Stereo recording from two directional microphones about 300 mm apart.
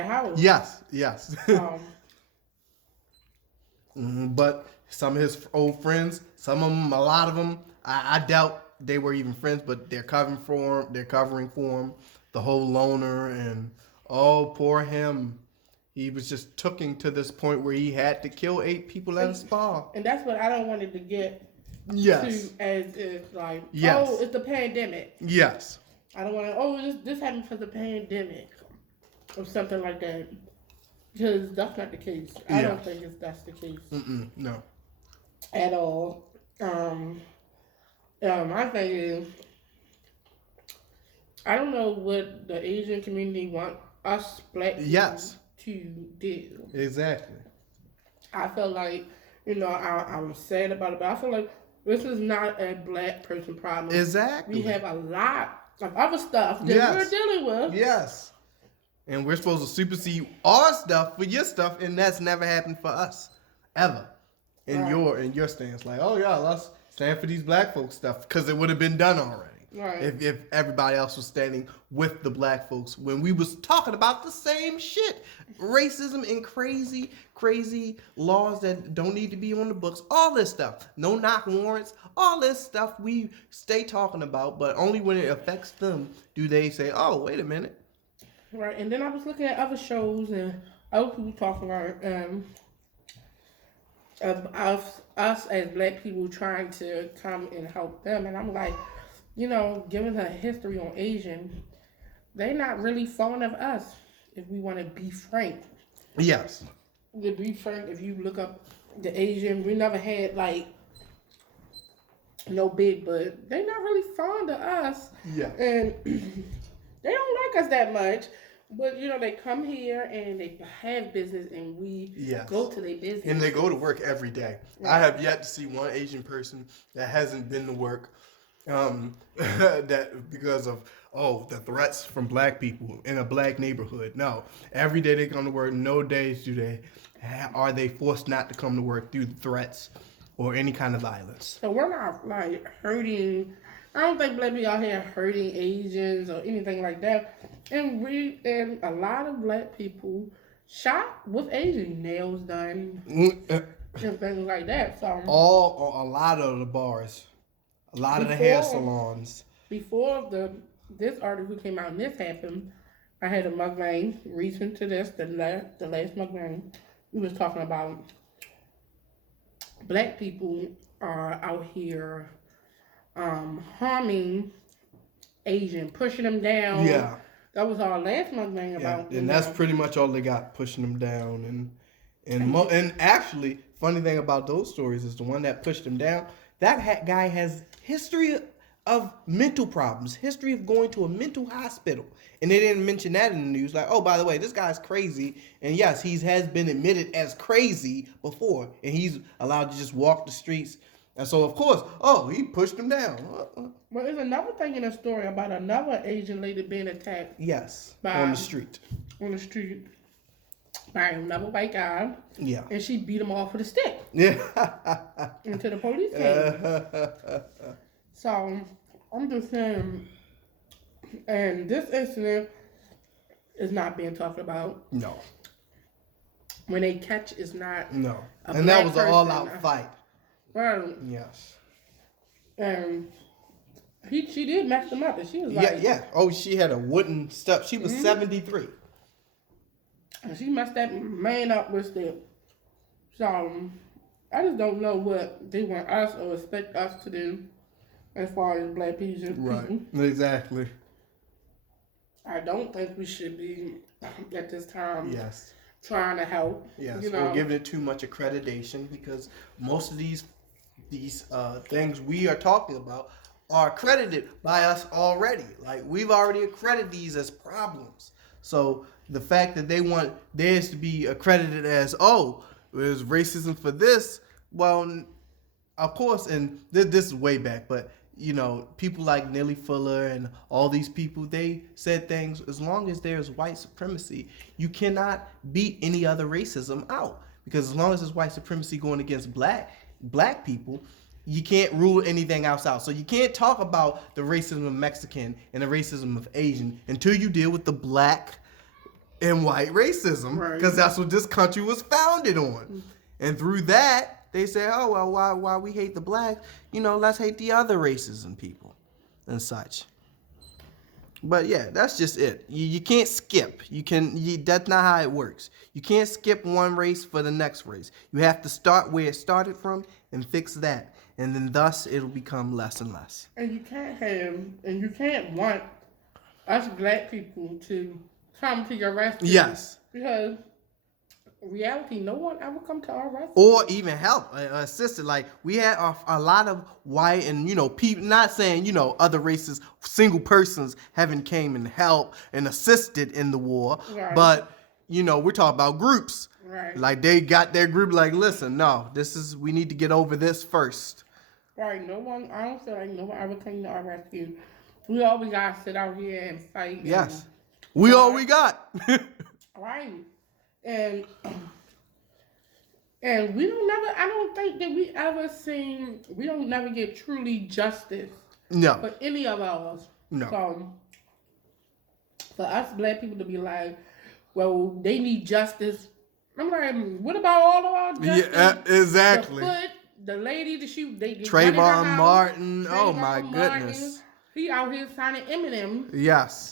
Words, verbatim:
house. Yes, yes. Um, mm, but some of his old friends, some of them, a lot of them, I, I doubt they were even friends, but they're covering for him. They're covering for him. The whole loner and oh, poor him. He was just tooking to this point where he had to kill eight people at and, a spa. And that's what I don't want it to get yes. to as if like, yes. oh, it's the pandemic. Yes. I don't want to, oh, this, this happened because of the pandemic or something like that. Because that's not the case. I yeah. don't think it's, that's the case. Mm-mm, no. At all. Um, uh, my thing is, I don't know what the Asian community want us black people yes. to do. Exactly. I feel like, you know, I, I was sad about it, but I feel like this is not a black person problem. Exactly. We have a lot of other stuff that yes. we're dealing with. Yes. And we're supposed to supersede our stuff for your stuff, and that's never happened for us. Ever. In right. your in your stance. Like, oh yeah, let's stand for these black folks stuff. Because it would have been done already. Right. If, if everybody else was standing with the black folks when we was talking about the same shit. Racism and crazy, crazy laws that don't need to be on the books. All this stuff. No knock warrants. All this stuff we stay talking about, but only when it affects them do they say, oh, wait a minute. Right. And then I was looking at other shows and other people talking about um, of us as black people trying to come and help them. And I'm like, you know, given the history on Asian, they not really fond of us, if we want to be frank. Yes. To be frank, if you look up the Asian, we never had, like, no big, but they not really fond of us. Yeah. And they don't like us that much. But, you know, they come here and they have business and we yes. go to their business. And they go to work every day. Right. I have yet to see one Asian person that hasn't been to work. Um, that because of, oh, the threats from black people in a black neighborhood. No, every day they come to work. No days do they, are they forced not to come to work due to threats or any kind of violence. So we're not like hurting, I don't think black people out here hurting Asians or anything like that. And we, and a lot of black people shop with Asian nails done and things like that. So all, a lot of the bars. A lot before, of the hair salons. Before the this article came out and this happened, I had a mukbang recent to this, the last, the last mukbang. We was talking about black people are out here um, harming Asian, pushing them down. Yeah. That was our last mukbang about. Yeah, and that's know. pretty much all they got, pushing them down. And and mo- and actually, funny thing about those stories is the one that pushed them down, that ha- guy has history of mental problems, history of going to a mental hospital. And they didn't mention that in the news. Like, oh, by the way, this guy's crazy. And yes, he has been admitted as crazy before. And he's allowed to just walk the streets. And so, of course, oh, he pushed him down. Well, there's another thing in the story about another Asian lady being attacked. Yes, by, on the street. On the street. by another white guy. Yeah. And she beat him off with a stick. Yeah. Until the police came. So, I'm just saying, and this incident is not being talked about. No. When they catch, it's not. No. And that was an all-out fight. Right. Yes. And he, she did mess them up, and she was like, yeah, yeah. Oh, she had a wooden step. She was mm-hmm. seventy-three. And she messed that man up with the. So I just don't know what they want us or expect us to do as far as black people. Right. Exactly. I don't think we should be at this time. Yes. Trying to help. Yes. You know? Or giving it too much accreditation, because most of these these uh, things we are talking about are accredited by us already. Like, we've already accredited these as problems. So the fact that they want theirs to be accredited as, oh, there's racism for this, well, of course, and this, this is way back, but, you know, people like Neely Fuller and all these people, they said things, as long as there's white supremacy, you cannot beat any other racism out. Because as long as there's white supremacy going against black black people, you can't rule anything else out. So you can't talk about the racism of Mexican and the racism of Asian until you deal with the black and white racism, because right. that's what this country was founded on. Mm-hmm. And through that, they say, oh, well, why why we hate the black, you know, let's hate the other races and people and such. But yeah, that's just it. You, you can't skip. You can. You, that's not how it works. You can't skip one race for the next race. You have to start where it started from and fix that, and then thus it'll become less and less. And you can't have, and you can't want us black people to come to your rescue. Yes. Because reality, no one ever come to our rescue. Or even help, uh, assist it. Like, we had a, a lot of white and, you know, people, not saying, you know, other races, single persons haven't came and helped and assisted in the war. Right. But, you know, we're talking about groups. Right. Like, they got their group like, listen, no, this is, we need to get over this first. Right. No one, I don't feel like no one ever came to our rescue. We always got to sit out here and fight. Yes. And, we all we got. Right. And and we don't never, I don't think that we ever seen, we don't never get truly justice. No. For any of ours. No. So, for us black people to be like, well, they need justice. I'm like, what about all of our justice? Yeah, exactly. The foot, the lady that she, they get Trayvon Martin. Trayvon oh my Martin. Goodness. He out here signing Eminem. Yes.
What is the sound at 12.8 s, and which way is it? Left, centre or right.
Speech, right.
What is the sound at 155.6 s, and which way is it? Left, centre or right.
Speech, right.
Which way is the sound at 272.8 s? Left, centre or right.
Right.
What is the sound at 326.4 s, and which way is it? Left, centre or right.
Speech, centre.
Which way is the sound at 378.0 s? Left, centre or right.
Right.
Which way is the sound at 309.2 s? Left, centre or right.
Right.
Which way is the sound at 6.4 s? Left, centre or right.
Right.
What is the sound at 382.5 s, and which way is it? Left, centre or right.
Speech, right.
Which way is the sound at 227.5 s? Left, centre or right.
Centre.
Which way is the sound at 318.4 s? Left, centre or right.
Right.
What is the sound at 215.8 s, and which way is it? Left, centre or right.
Speech, right.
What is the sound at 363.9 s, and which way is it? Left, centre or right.
Speech, centre.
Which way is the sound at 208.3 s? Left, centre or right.
Right.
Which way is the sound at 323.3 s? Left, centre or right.
Centre.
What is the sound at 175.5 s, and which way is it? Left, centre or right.
Speech, centre.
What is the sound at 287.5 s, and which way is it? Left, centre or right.
Speech, right.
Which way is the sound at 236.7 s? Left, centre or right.
Right.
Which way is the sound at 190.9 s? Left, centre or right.
Right.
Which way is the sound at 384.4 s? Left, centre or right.
Centre.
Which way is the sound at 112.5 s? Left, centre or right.
Centre.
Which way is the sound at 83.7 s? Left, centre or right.
Right.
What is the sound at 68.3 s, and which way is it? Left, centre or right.
Speech, right.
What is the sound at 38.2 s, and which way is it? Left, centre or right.
Speech, centre.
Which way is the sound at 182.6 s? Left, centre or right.
Right.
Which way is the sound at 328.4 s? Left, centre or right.
Centre.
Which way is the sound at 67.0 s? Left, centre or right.
Right.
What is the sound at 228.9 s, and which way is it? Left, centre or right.
Speech, right.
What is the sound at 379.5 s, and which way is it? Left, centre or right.
A woman's voice, centre.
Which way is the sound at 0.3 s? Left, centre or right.
Right.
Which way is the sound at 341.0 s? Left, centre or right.
Right.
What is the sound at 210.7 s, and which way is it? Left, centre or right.
Speech, centre.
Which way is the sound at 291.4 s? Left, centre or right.
Right.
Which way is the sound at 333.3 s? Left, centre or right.
Right.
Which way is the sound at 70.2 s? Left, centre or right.
Right.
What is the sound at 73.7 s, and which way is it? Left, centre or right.
Speech, right.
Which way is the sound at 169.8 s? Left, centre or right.
Centre.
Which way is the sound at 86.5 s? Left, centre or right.
Right.